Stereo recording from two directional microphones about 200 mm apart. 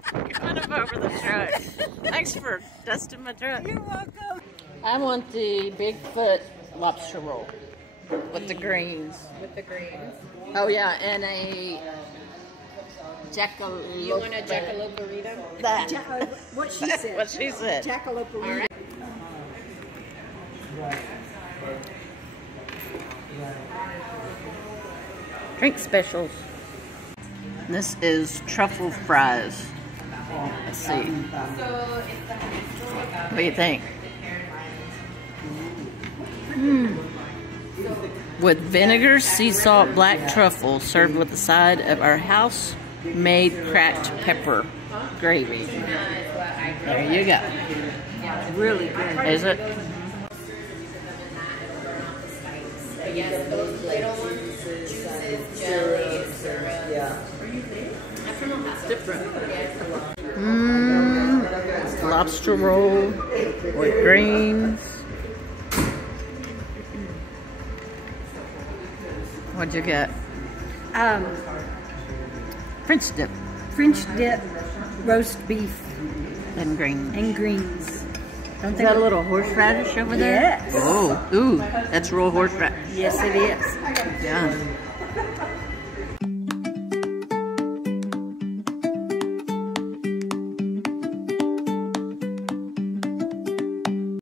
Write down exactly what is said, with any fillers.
Coming up over the truck. Thanks for dusting my truck. You're welcome. I want the Bigfoot lobster roll with the greens. With the greens. Oh yeah, and a jackalope. You want a jackalope burrito? That. Jackalope, what she said. What she said. Jackalope burrito. Drink specials. This is truffle fries. Let's see. What do you think? Mm. With vinegar, sea salt, black truffle, served with a side of our house-made cracked pepper gravy. There you go. Really good. Is it? Yes, those little ones, juices, jelly, syrup. Yeah. It's different. Mmm, lobster roll with greens. What'd you get? Um, French dip. French dip, roast beef, and greens. And greens. Don't Is that a little horseradish over there? Yes. Oh, ooh, that's raw horseradish. Yes, it is. Yeah.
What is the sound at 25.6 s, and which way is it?
Speech, 20° left (ahead or behind).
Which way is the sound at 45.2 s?
20° left (ahead or behind).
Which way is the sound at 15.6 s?
15° right (ahead or behind).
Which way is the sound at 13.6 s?
15° left (ahead or behind).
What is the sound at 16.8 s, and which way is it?
Speech, 5° left (ahead or behind).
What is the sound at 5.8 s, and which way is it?
A woman's voice, 35° left (ahead or behind).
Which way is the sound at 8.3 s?
5° left (ahead or behind).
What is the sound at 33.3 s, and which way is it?
Speech, 5° left (ahead or behind).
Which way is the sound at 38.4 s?
55° left (ahead or behind).